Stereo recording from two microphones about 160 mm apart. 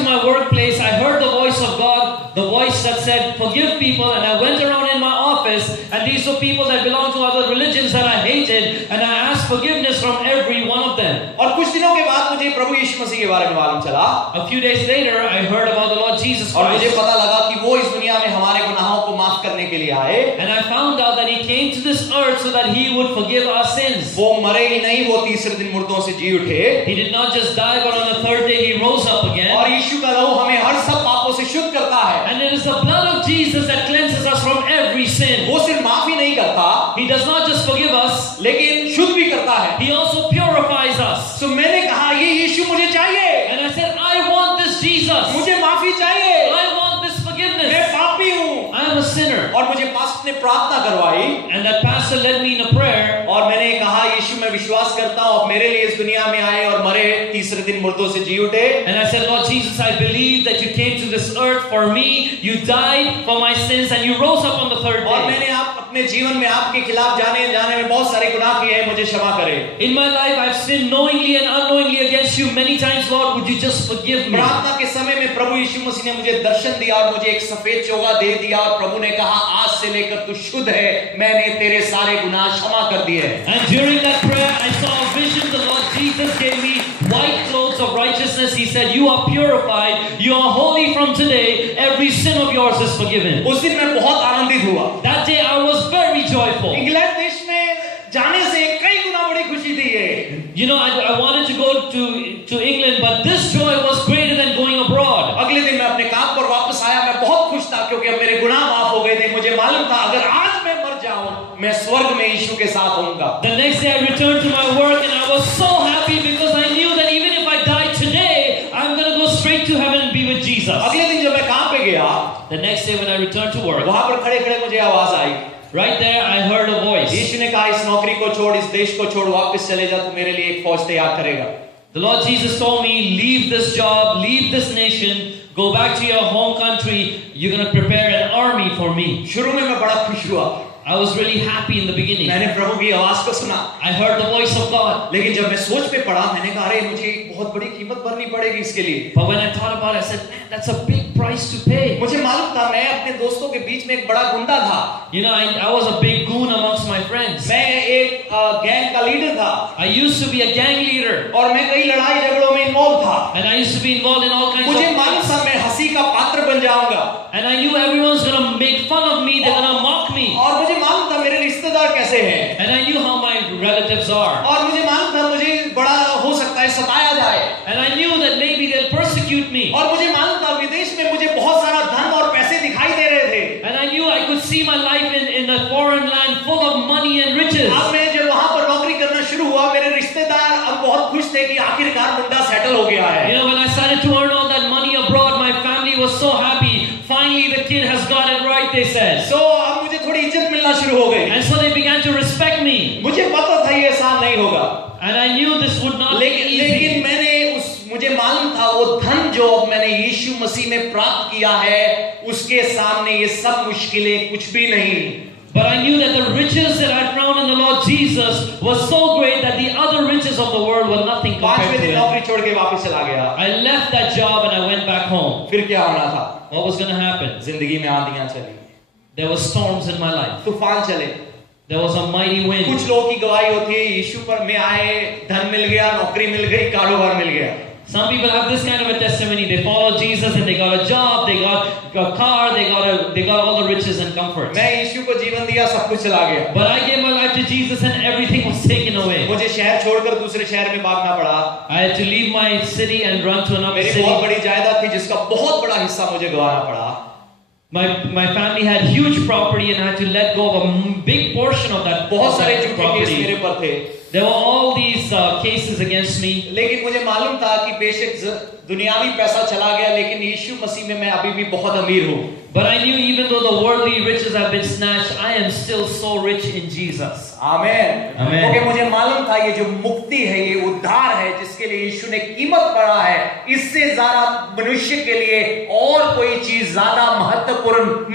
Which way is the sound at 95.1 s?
55° right (ahead or behind).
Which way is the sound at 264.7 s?
60° right (ahead or behind).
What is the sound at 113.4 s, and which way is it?
A man's voice, 55° right (ahead or behind).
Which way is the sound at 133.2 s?
60° right (ahead or behind).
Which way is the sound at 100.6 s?
55° right (ahead or behind).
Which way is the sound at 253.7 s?
55° right (ahead or behind).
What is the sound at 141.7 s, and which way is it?
A man's voice, 55° right (ahead or behind).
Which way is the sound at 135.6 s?
55° right (ahead or behind).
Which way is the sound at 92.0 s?
55° right (ahead or behind).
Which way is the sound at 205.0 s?
60° right (ahead or behind).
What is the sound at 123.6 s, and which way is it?
A man's voice, 55° right (ahead or behind).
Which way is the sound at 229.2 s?
60° right (ahead or behind).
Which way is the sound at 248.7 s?
60° right (ahead or behind).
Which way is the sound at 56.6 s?
55° right (ahead or behind).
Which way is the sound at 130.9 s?
55° right (ahead or behind).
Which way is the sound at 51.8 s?
55° right (ahead or behind).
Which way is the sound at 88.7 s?
55° right (ahead or behind).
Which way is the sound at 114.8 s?
55° right (ahead or behind).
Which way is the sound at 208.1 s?
60° right (ahead or behind).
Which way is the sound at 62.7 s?
55° right (ahead or behind).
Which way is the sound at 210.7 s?
60° right (ahead or behind).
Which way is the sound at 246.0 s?
65° right (ahead or behind).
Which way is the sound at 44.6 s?
55° right (ahead or behind).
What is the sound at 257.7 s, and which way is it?
A man's voice, 60° right (ahead or behind).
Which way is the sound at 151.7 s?
55° right (ahead or behind).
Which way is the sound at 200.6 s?
60° right (ahead or behind).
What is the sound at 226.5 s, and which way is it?
A man's voice, 60° right (ahead or behind).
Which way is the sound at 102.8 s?
55° right (ahead or behind).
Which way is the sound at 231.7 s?
60° right (ahead or behind).